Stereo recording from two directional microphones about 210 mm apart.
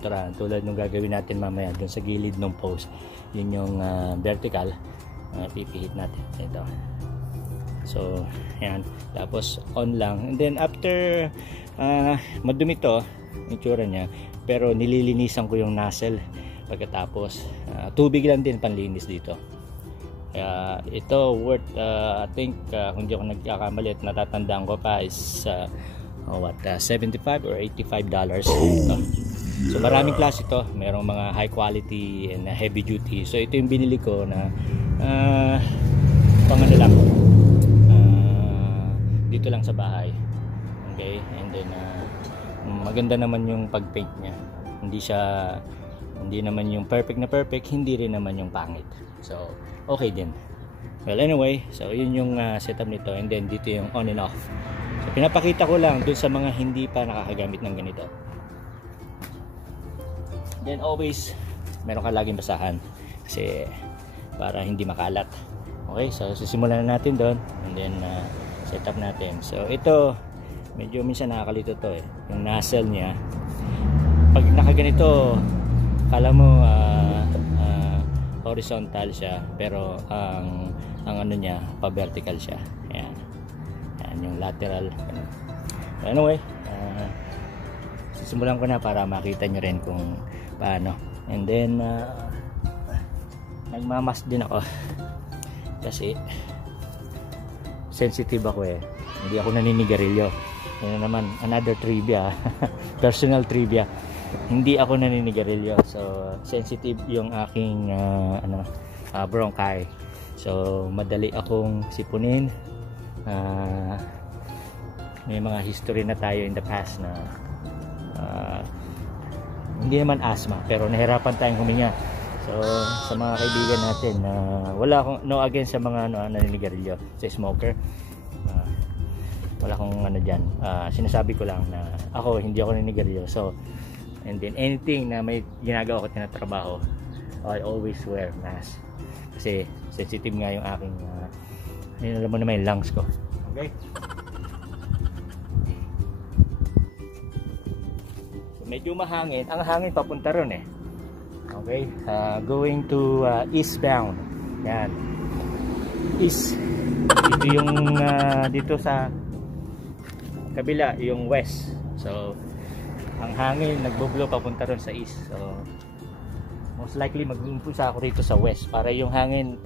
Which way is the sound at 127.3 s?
10° left (ahead or behind).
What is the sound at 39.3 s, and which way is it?
Speech, 25° left (ahead or behind).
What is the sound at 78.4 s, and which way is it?
Speech, 25° left (ahead or behind).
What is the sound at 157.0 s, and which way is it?
Speech, centre (ahead or behind).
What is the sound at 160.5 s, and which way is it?
Speech, centre (ahead or behind).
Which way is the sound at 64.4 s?
30° left (ahead or behind).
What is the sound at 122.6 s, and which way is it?
Speech, centre (ahead or behind).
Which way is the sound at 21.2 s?
25° left (ahead or behind).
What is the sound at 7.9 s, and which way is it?
Speech, 30° left (ahead or behind).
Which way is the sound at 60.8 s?
25° left (ahead or behind).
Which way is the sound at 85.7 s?
30° left (ahead or behind).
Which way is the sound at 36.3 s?
50° right (ahead or behind).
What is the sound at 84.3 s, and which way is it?
Speech, 25° left (ahead or behind).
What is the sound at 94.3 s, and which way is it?
Speech, 25° left (ahead or behind).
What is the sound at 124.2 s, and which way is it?
Speech, 10° left (ahead or behind).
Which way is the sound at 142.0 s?
5° left (ahead or behind).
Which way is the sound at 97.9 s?
15° left (ahead or behind).